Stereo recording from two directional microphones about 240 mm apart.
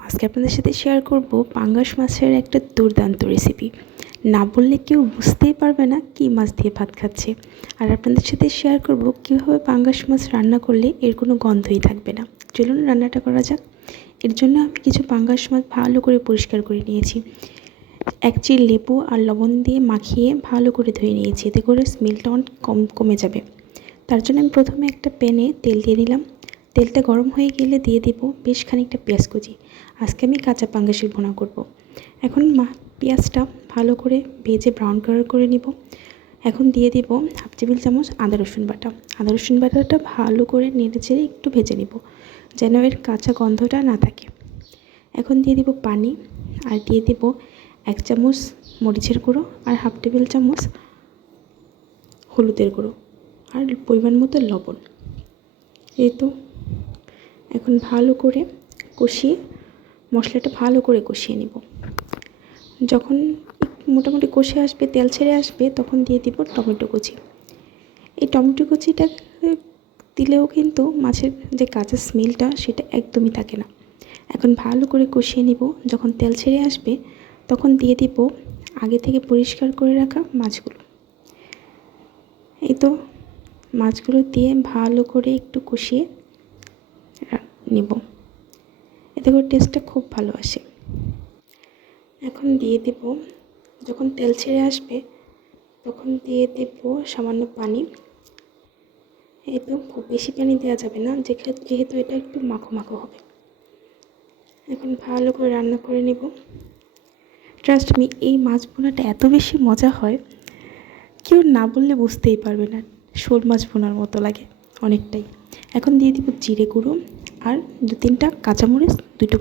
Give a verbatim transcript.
আজকে আপনাদের সাথে শেয়ার করব পাঙ্গাস মাছের একটা দুর্দান্ত রেসিপি। না বললে কেউ বুঝতেই পারবে না কি মাছ দিয়ে ভাত খাচ্ছে। আর আপনাদের সাথে শেয়ার করব কীভাবে পাঙ্গাস মাছ রান্না করলে এর কোনো গন্ধই থাকবে না। চলুন রান্নাটা করা যাক। এর জন্য আমি কিছু পাঙ্গাস মাছ ভালো করে পরিষ্কার করে নিয়েছি। এক চির লেবু আর লবণ দিয়ে মাখিয়ে ভালো করে ধুয়ে নিয়েছি, এতে করে স্মেলটা অনেক কম কমে যাবে। তার জন্য আমি প্রথমে একটা প্যানে তেল দিয়ে নিলাম। তেলটা গরম হয়ে গেলে দিয়ে দেব বেশ খানিকটা পেঁয়াজ কুচি। আজকে আমি কাঁচা পাঙ্গাসের ভুনা করব। এখন মা পেঁয়াজটা ভালো করে ভেজে ব্রাউন কালার করে নিব। এখন দিয়ে দেব হাফ টেবিল চামচ আদা রসুন বাটা। আদা রসুন বাটাটা ভালো করে নেড়ে চেড়ে একটু ভেজে নেব, যেন এর কাঁচা গন্ধটা না থাকে। এখন দিয়ে দেব পানি, আর দিয়ে দেব এক চামচ মরিচের গুঁড়ো আর হাফ টেবিল চামচ হলুদের গুঁড়ো আর পরিমাণ মতো লবণ। এই তো এখন ভালো করে কষিয়ে মশলাটা ভালো করে কষিয়ে নেব। যখন মোটামুটি কষে আসবে, তেল ছেড়ে আসবে, তখন দিয়ে দিব টমেটো কুচি। এই টমেটো কুচিটা দিলেও কিন্তু মাছের যে কাঁচা স্মেলটা সেটা একদমই থাকে না। এখন ভালো করে কষিয়ে নিব। যখন তেল ছেড়ে আসবে তখন দিয়ে দিব আগে থেকে পরিষ্কার করে রাখা মাছগুলো। এই তো মাছগুলো দিয়ে ভালো করে একটু কষিয়ে নেব, এতে করে টেস্টটা খুব ভালো আসে। এখন দিয়ে দেব, যখন তেল ছেড়ে আসবে তখন দিয়ে দেব সামান্য পানি। এই তো খুব বেশি পানি দেওয়া যাবে না, যেহেতু এটা একটু মাখো মাখো হবে। এখন ভালো করে রান্না করে নেব। ট্রাস্ট মি, এই মাছ ভুনাটা এত বেশি মজা হয়, কেউ না বললে বুঝতেই পারবে না। শোল মাছ ভুনার মতো লাগে অনেকটাই। এখন দিয়ে দিব জিরে গুঁড়ো আর দু তিনটা কাঁচামরিচ, দুটো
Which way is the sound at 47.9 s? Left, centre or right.
Right.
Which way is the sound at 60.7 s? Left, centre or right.
Right.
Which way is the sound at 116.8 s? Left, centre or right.
Right.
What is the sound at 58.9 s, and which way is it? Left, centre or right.
A woman's voice, right.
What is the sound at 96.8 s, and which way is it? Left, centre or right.
Speech, right.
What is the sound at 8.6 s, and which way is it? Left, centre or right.
A woman's voice, right.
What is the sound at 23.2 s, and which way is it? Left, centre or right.
Speech, right.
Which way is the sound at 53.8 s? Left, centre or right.
Right.